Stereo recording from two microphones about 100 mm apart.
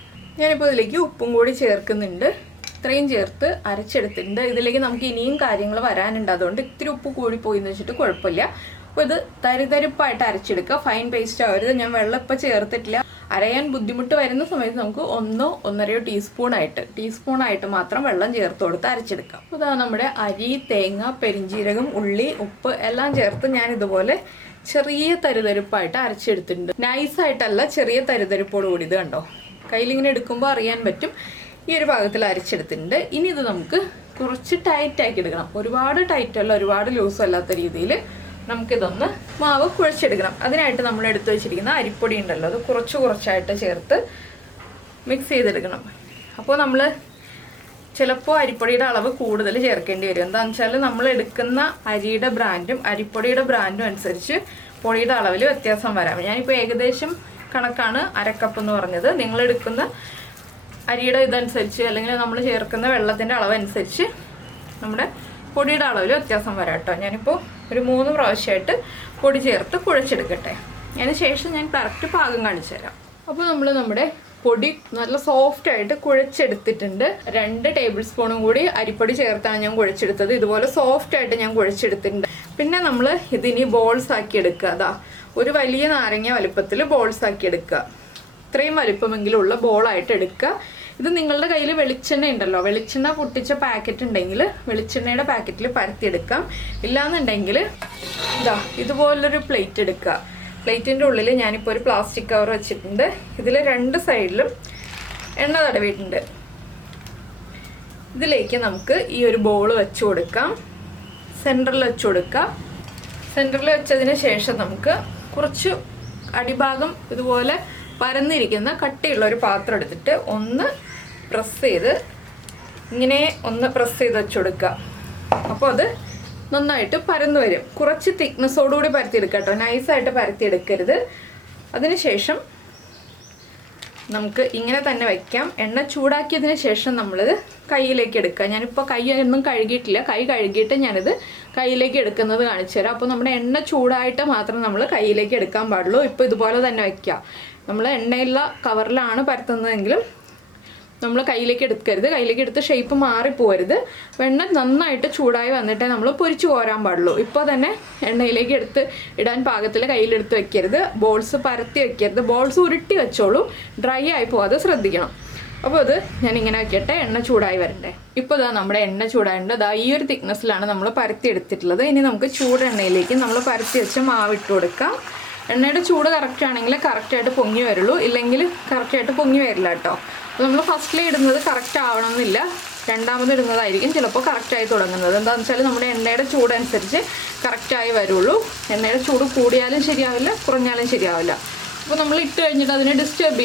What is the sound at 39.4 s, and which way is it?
A woman's voice, 25° left (ahead or behind).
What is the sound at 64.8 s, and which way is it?
A woman's voice, 20° left (ahead or behind).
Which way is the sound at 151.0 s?
40° left (ahead or behind).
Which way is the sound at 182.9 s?
35° left (ahead or behind).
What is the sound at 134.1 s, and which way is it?
Speech, 30° left (ahead or behind).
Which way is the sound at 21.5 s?
30° left (ahead or behind).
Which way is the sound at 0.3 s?
30° left (ahead or behind).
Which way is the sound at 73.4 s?
40° left (ahead or behind).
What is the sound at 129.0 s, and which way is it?
A woman's voice, 30° left (ahead or behind).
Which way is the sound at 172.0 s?
40° left (ahead or behind).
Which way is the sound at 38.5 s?
10° left (ahead or behind).